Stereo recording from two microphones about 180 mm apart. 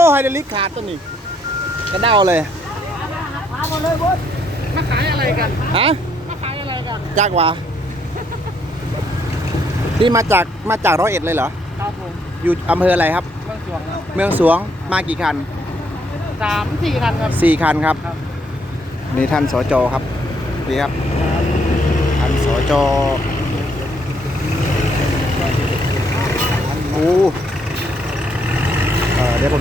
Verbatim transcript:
โอ้ไฮดรอลิกขาดตัวนี้กระเด้าเลยมาหมดเลยบุ๊ดมาขายอะไรกันฮะมาขายอะไรกันจากวะที่มาจากมาจากร้อยเอ็ดเลยเหรอครับผมอยู่อำเภออะไรครับเมืองสวงเมืองสวงมากี่คันสามสี่คันครับสี่คันครับนี่ท่านสจครับนี่ครับท่านสจโอ้เดี๋ยวผม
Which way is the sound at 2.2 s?
10° right (ahead or behind).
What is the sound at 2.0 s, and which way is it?
Speech, 30° right (ahead or behind).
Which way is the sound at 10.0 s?
20° right (ahead or behind).